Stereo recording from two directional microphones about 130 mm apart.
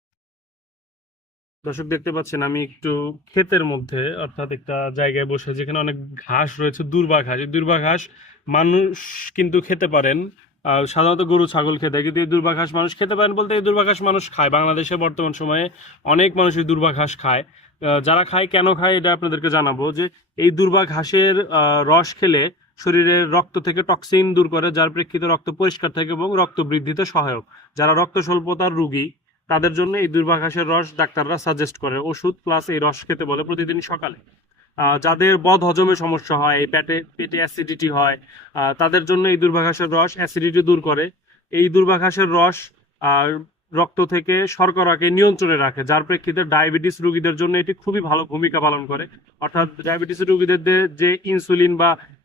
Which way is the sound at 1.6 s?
20° left (ahead or behind).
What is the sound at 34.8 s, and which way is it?
Speech, 20° left (ahead or behind).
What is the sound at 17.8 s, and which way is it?
Speech, 55° left (ahead or behind).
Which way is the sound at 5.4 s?
65° left (ahead or behind).